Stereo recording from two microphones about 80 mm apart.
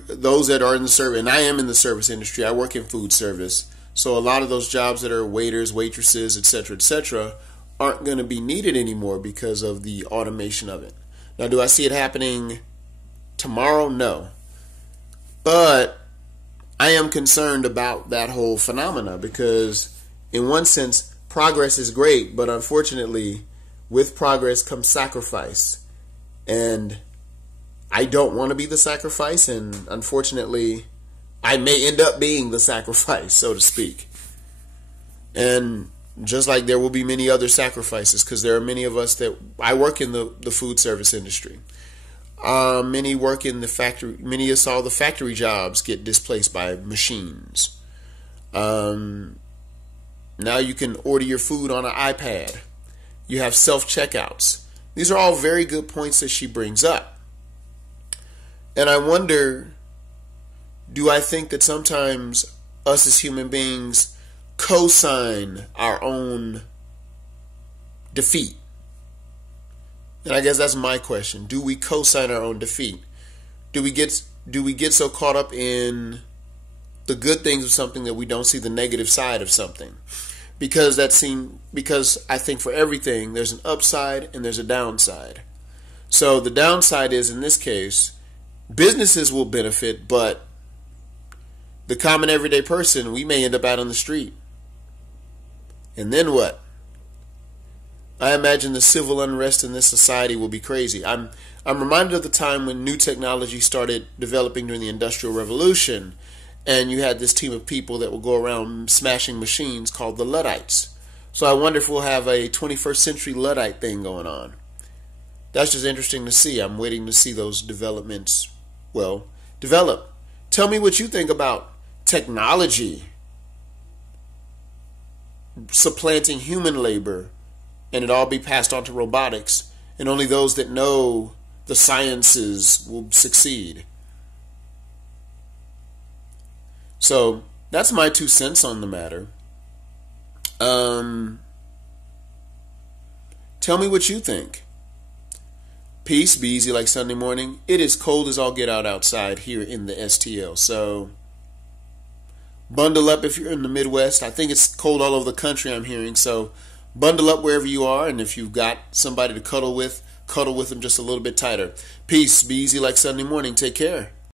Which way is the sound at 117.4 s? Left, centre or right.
Centre.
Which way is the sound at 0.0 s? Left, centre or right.
Centre.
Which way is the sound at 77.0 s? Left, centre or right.
Centre.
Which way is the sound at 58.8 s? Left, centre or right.
Centre.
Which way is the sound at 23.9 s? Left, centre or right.
Centre.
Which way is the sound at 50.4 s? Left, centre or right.
Centre.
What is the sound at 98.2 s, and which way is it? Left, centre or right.
A man's voice, centre.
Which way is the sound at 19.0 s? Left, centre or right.
Left.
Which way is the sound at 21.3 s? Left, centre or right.
Centre.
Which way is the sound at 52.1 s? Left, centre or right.
Centre.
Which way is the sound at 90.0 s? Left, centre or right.
Centre.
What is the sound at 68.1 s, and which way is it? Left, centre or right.
Speech, centre.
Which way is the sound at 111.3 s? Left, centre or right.
Left.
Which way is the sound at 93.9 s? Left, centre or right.
Centre.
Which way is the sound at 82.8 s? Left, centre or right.
Centre.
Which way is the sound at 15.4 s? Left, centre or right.
Centre.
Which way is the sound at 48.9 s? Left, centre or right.
Centre.